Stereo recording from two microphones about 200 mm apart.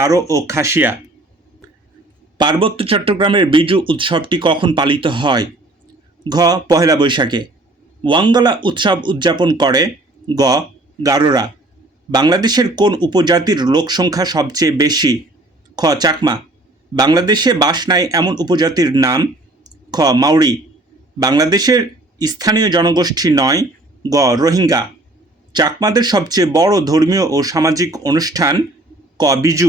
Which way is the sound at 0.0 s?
20° right (ahead or behind).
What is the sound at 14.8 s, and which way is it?
A man's voice, 20° right (ahead or behind).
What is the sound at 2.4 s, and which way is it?
Speech, 25° right (ahead or behind).